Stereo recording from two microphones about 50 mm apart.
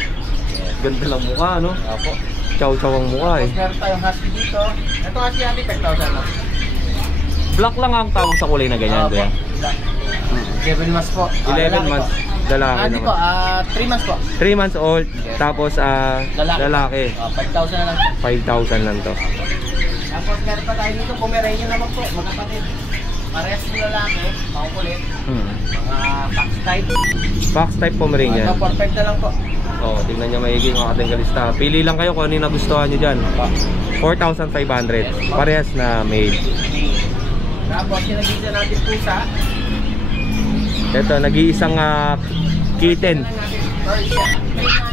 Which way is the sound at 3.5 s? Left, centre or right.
Right.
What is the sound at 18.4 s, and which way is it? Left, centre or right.
Speech, left.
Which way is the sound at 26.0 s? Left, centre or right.
Right.